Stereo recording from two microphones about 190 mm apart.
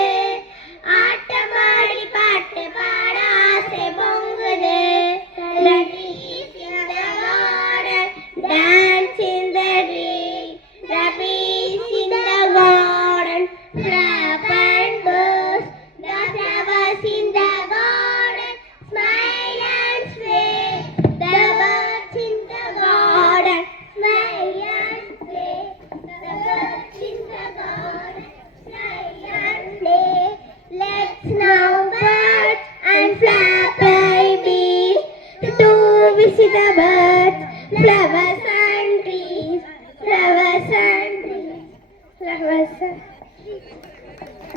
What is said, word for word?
आटमाडी पाट पाड़ा से bongo de ladies in the garden dance in the rain rabbits in the garden flap and buzz the flowers in the garden smile and sway the birds in the garden smile and play the birds in the garden smile and play let's now birds and flap babies to visit the birds flowers and trees flowers and trees flowers and trees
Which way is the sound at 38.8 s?
30° left (ahead or behind).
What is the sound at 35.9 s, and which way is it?
Child singing, 50° left (ahead or behind).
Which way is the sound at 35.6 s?
30° left (ahead or behind).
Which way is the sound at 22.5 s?
30° left (ahead or behind).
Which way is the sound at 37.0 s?
30° left (ahead or behind).